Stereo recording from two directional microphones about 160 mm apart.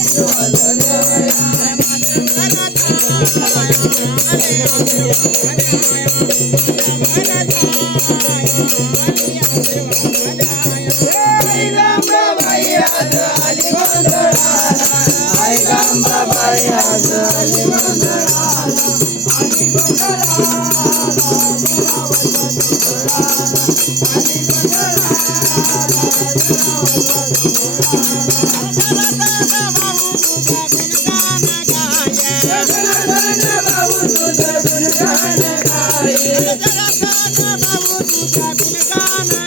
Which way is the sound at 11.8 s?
75° left (ahead or behind).